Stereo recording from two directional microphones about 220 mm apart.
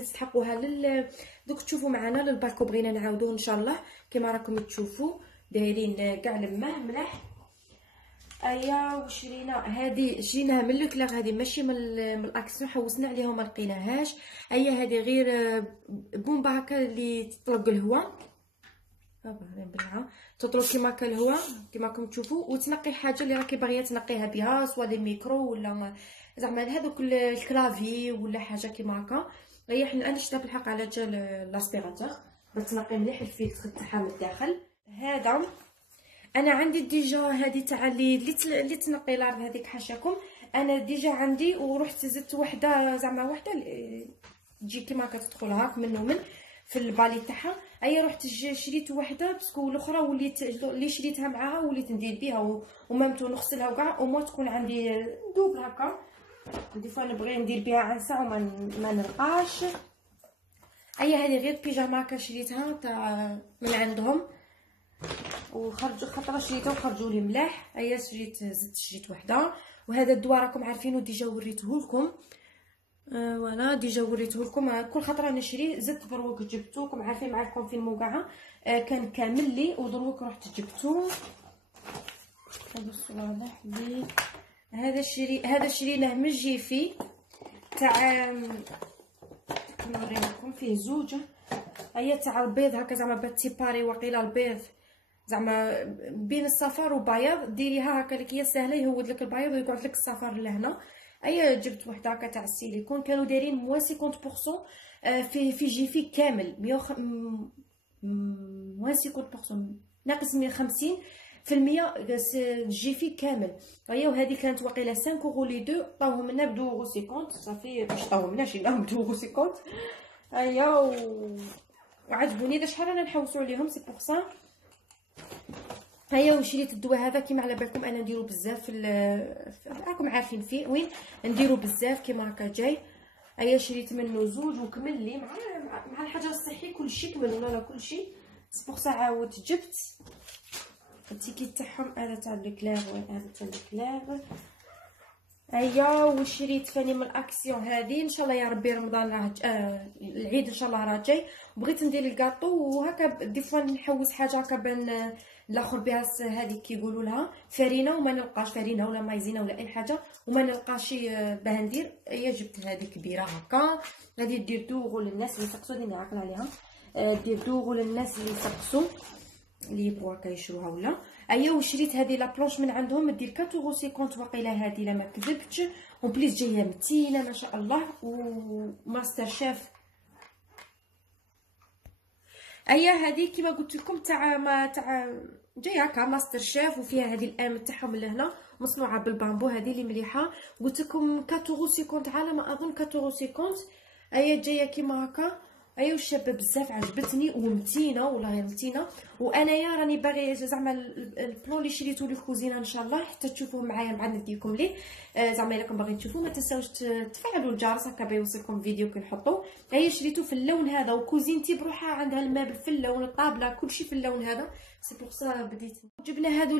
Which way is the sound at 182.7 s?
45° left (ahead or behind).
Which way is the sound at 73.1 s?
50° left (ahead or behind).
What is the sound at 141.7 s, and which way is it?
A woman's voice, 40° left (ahead or behind).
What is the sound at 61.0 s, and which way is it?
A woman's voice, 40° left (ahead or behind).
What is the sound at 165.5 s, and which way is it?
Speech, 20° left (ahead or behind).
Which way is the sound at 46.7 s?
40° left (ahead or behind).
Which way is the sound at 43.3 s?
40° left (ahead or behind).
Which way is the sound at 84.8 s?
40° left (ahead or behind).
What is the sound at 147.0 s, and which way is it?
A woman's voice, 35° left (ahead or behind).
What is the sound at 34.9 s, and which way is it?
A woman's voice, 40° left (ahead or behind).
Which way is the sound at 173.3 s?
35° left (ahead or behind).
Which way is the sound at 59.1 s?
20° left (ahead or behind).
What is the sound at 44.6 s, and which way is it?
A woman's voice, 40° left (ahead or behind).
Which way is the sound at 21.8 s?
45° left (ahead or behind).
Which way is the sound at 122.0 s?
40° left (ahead or behind).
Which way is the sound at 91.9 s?
30° left (ahead or behind).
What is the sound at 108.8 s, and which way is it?
A woman's voice, 35° left (ahead or behind).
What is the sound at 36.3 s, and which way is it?
A woman's voice, 40° left (ahead or behind).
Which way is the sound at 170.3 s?
40° left (ahead or behind).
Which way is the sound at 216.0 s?
40° left (ahead or behind).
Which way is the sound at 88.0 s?
40° left (ahead or behind).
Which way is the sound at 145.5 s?
30° left (ahead or behind).